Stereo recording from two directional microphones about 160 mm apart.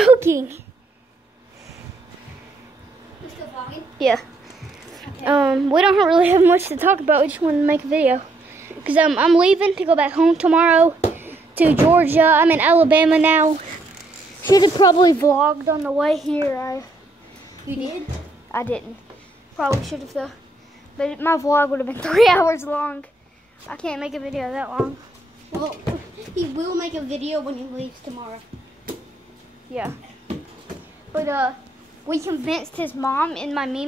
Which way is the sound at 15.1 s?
15° left (ahead or behind).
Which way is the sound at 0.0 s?
15° right (ahead or behind).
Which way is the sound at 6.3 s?
15° right (ahead or behind).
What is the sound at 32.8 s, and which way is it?
A woman's voice, 15° left (ahead or behind).